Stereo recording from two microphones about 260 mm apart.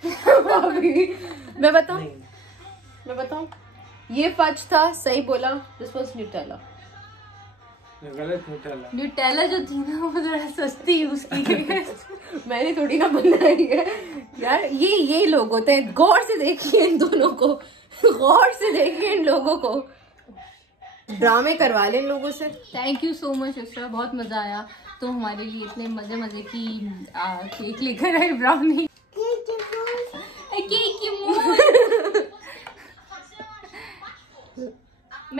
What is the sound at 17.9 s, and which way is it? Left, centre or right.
A woman's voice, centre.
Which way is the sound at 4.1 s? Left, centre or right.
Centre.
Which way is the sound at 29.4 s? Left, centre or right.
Left.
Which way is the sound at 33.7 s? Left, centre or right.
Centre.